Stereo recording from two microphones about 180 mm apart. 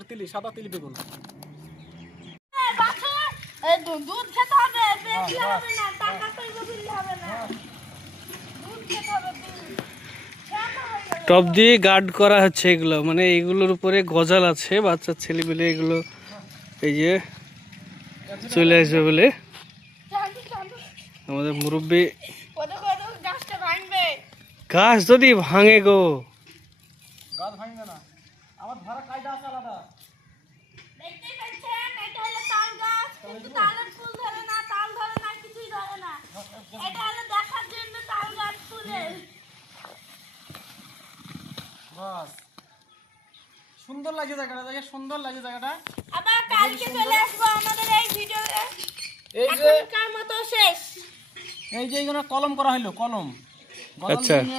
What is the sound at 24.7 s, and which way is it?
Speech, 5° right (ahead or behind).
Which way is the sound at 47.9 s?
Centre (ahead or behind).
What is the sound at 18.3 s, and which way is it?
Speech, centre (ahead or behind).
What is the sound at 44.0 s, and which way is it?
Speech, 10° left (ahead or behind).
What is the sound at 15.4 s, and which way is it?
Speech, 5° right (ahead or behind).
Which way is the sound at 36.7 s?
5° right (ahead or behind).